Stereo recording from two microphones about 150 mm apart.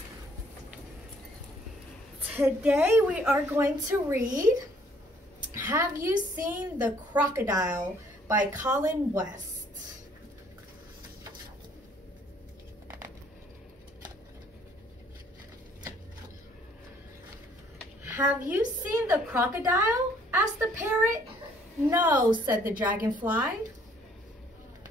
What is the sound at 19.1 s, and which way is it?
A woman's voice, 10° right (ahead or behind).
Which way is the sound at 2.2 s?
10° right (ahead or behind).